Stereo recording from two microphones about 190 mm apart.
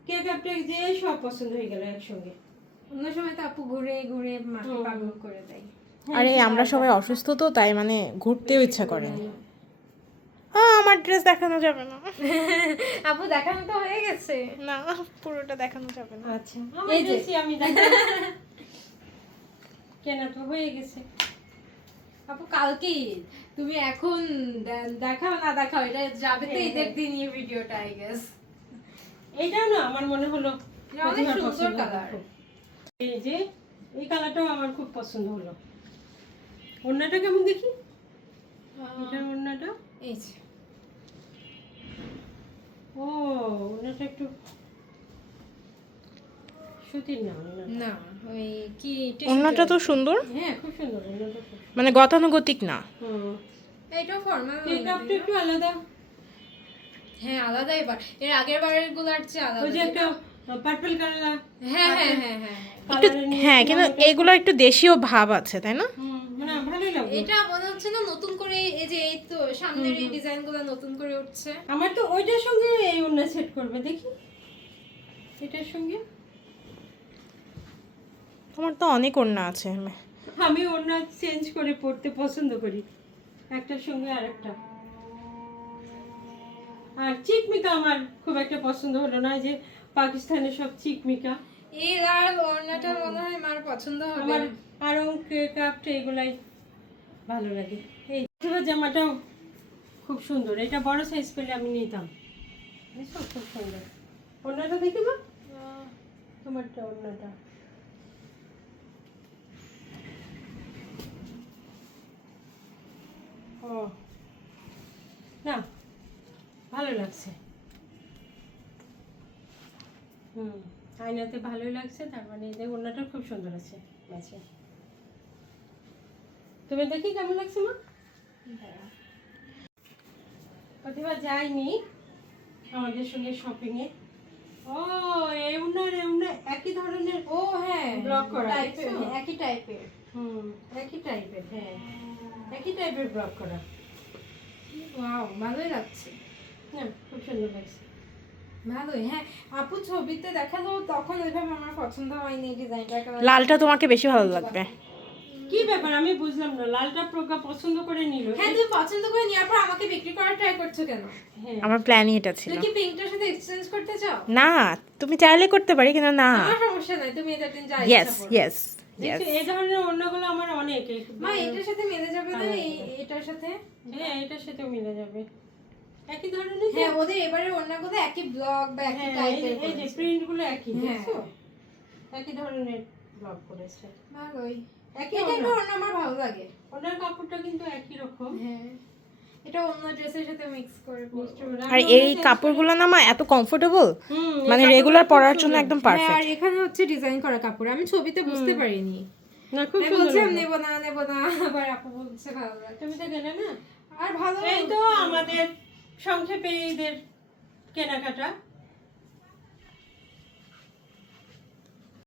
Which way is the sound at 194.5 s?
15° left (ahead or behind).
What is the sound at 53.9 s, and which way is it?
A woman's voice, 60° left (ahead or behind).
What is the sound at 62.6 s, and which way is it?
A woman's voice, 10° left (ahead or behind).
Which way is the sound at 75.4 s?
35° left (ahead or behind).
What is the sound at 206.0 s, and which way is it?
A woman's voice, centre (ahead or behind).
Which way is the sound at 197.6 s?
40° left (ahead or behind).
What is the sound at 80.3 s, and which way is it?
Female singing, 55° left (ahead or behind).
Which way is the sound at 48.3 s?
45° left (ahead or behind).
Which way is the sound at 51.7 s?
5° left (ahead or behind).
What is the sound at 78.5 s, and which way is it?
A woman's voice, 15° left (ahead or behind).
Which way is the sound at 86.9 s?
55° left (ahead or behind).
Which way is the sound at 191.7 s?
10° left (ahead or behind).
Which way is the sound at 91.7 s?
40° left (ahead or behind).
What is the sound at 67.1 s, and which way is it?
Speech, 60° left (ahead or behind).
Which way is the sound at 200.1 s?
25° left (ahead or behind).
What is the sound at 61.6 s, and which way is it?
Speech, 55° left (ahead or behind).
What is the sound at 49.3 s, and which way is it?
Speech, centre (ahead or behind).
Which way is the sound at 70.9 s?
60° left (ahead or behind).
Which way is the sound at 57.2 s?
55° left (ahead or behind).